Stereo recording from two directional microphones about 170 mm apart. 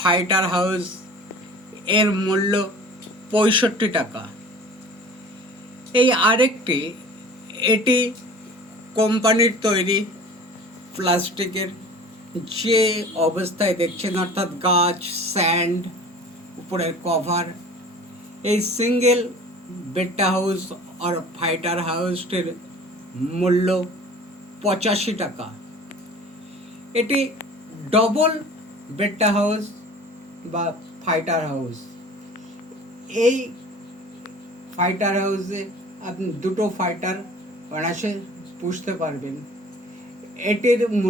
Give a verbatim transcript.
Fighter house এর মূল্য পঁয়ষট্টি টাকা। এই আরেকটি, এটি কোম্পানির তৈরি প্লাস্টিকের, যে অবস্থায় দেখছেন অর্থাৎ গাছ, স্যান্ড, উপরের কভার। এই সিঙ্গেল বেডটা হাউস আর ফাইটার হাউসটির মূল্য পঁচাশি টাকা। এটি ডবল বেডটা হাউস বা ফাইটার হাউস। এই ফাইটার হাউসে আপনি দুটো ফাইটার অনায়াসে পুষতে পারবেন। এটির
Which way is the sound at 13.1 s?
35° right (ahead or behind).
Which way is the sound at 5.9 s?
30° right (ahead or behind).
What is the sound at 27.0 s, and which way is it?
Speech, 35° right (ahead or behind).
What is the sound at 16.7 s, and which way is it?
Speech, 40° right (ahead or behind).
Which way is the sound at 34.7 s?
45° right (ahead or behind).